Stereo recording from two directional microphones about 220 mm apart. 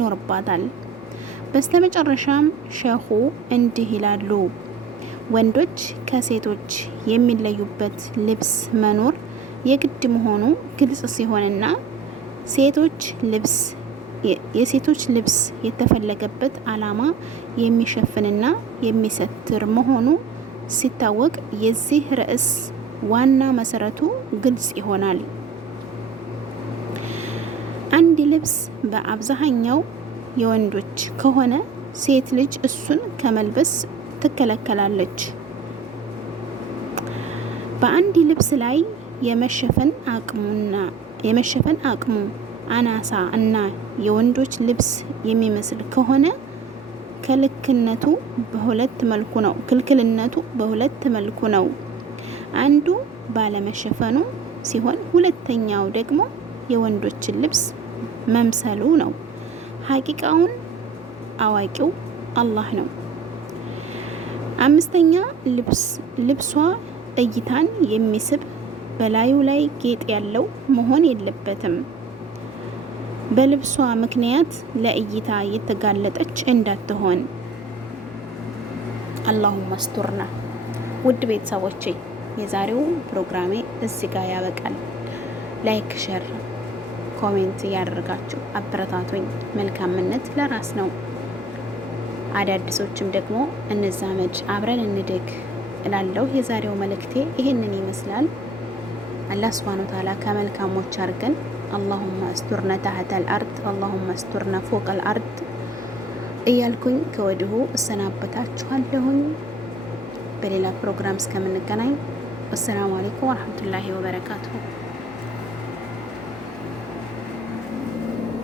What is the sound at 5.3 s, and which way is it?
A woman's voice, 35° right (ahead or behind).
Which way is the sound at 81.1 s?
10° right (ahead or behind).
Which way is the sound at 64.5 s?
30° right (ahead or behind).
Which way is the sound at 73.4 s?
30° right (ahead or behind).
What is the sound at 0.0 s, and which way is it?
A woman's voice, 35° right (ahead or behind).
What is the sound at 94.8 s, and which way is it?
Speech, 10° right (ahead or behind).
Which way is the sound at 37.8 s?
30° right (ahead or behind).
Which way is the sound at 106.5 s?
15° right (ahead or behind).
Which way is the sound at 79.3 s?
35° right (ahead or behind).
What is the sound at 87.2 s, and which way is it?
A woman's voice, 10° right (ahead or behind).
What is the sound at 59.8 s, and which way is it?
Speech, 30° right (ahead or behind).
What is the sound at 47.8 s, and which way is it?
A woman's voice, 35° right (ahead or behind).